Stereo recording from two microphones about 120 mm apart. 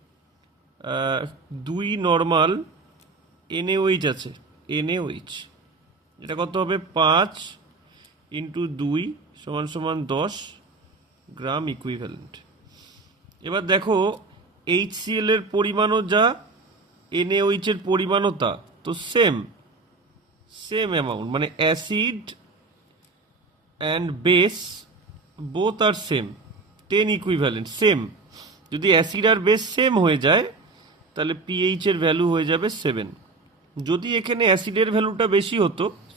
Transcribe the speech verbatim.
দুই normal NH আছে, NH এটা কত হবে পাঁচ ইন্টু দুই সমান সমান দশ গ্রাম ইকুইভ্যালেন্ট। এবার দেখো এইচসিএল এর পরিমাণও যা, এনএইচ এর পরিমাণও তা, তো সেম সেম অ্যামাউন্ট, মানে acid and base both R same, ten equivalent same. যদি অ্যাসিড আর বেস সেম হয়ে যায় তাহলে পিএইচ এর ভ্যালু হয়ে যাবে সেভেন। যদি এখানে অ্যাসিডের ভ্যালুটা বেশি হতো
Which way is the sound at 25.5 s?
40° right (ahead or behind).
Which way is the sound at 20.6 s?
40° right (ahead or behind).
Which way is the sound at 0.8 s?
40° right (ahead or behind).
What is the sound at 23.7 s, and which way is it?
Speech, 40° right (ahead or behind).